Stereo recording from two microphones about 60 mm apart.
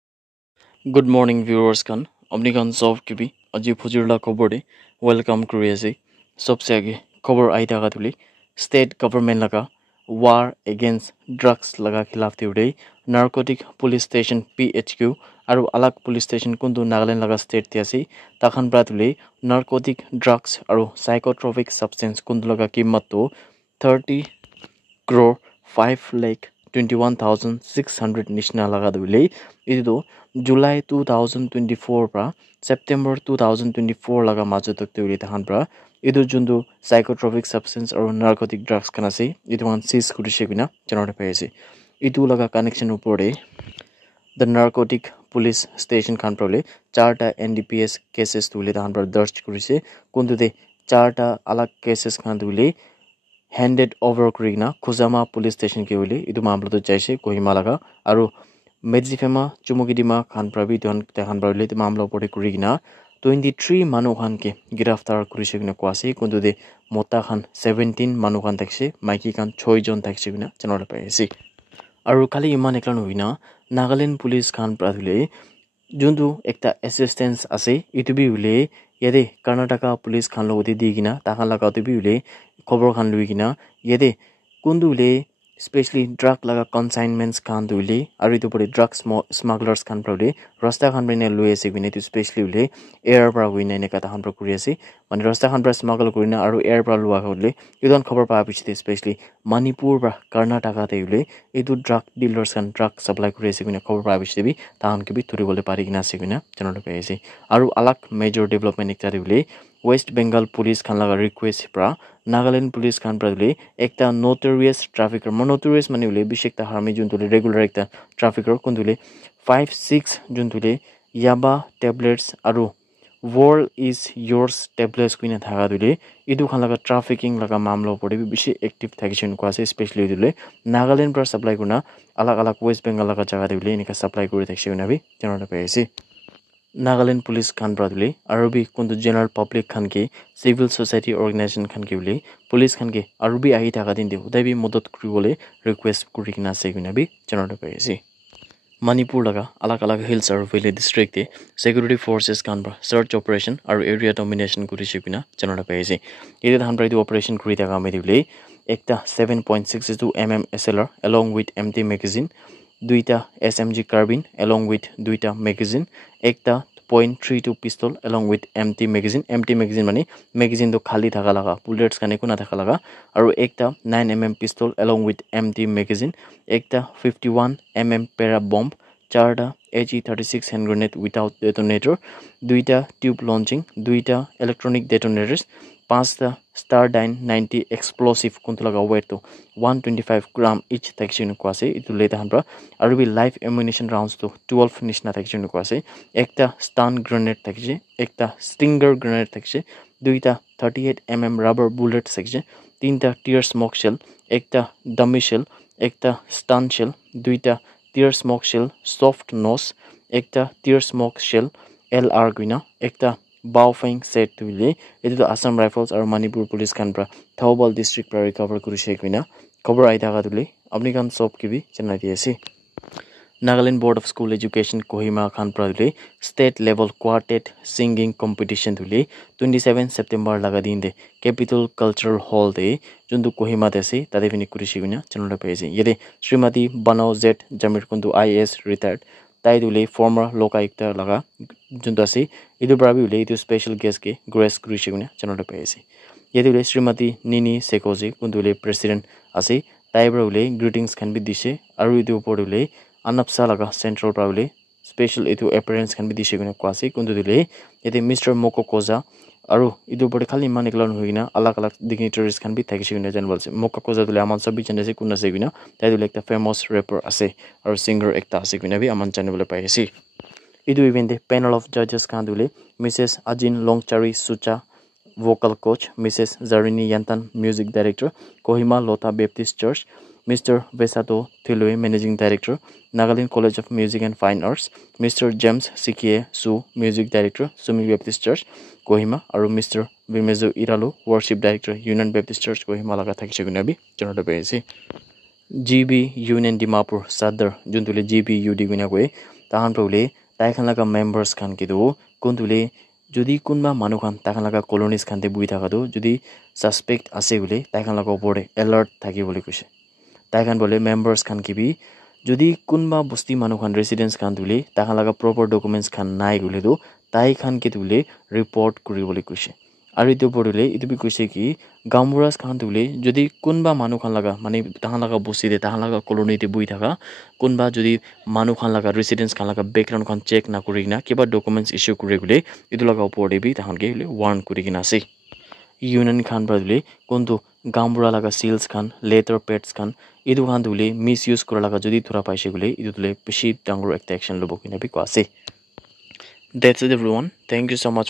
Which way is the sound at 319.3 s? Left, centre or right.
Left.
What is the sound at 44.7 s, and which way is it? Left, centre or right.
Speech, left.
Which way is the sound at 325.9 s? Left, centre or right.
Centre.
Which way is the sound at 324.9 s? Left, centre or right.
Centre.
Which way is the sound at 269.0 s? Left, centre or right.
Centre.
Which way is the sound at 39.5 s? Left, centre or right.
Left.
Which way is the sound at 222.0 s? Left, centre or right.
Left.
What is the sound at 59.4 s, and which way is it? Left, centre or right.
Speech, left.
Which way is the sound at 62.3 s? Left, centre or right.
Left.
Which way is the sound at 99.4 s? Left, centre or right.
Left.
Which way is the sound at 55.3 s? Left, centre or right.
Left.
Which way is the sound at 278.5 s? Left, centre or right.
Left.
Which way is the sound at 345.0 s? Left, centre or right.
Left.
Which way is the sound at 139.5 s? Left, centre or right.
Left.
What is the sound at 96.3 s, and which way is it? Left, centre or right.
Speech, left.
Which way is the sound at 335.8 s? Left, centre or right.
Centre.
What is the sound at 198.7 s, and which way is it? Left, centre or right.
Speech, left.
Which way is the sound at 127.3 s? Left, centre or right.
Centre.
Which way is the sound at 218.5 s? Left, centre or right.
Left.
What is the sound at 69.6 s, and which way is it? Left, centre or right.
Speech, left.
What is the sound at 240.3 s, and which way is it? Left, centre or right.
Speech, left.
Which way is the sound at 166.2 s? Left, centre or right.
Left.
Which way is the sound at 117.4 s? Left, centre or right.
Left.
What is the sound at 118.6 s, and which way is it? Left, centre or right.
Speech, left.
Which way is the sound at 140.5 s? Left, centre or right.
Left.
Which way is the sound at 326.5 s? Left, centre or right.
Centre.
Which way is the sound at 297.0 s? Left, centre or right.
Left.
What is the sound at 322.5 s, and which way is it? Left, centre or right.
A man's voice, left.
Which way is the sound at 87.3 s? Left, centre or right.
Left.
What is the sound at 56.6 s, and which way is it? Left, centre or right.
Speech, left.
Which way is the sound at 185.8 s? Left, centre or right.
Left.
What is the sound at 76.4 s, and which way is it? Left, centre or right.
Speech, left.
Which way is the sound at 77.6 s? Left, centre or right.
Left.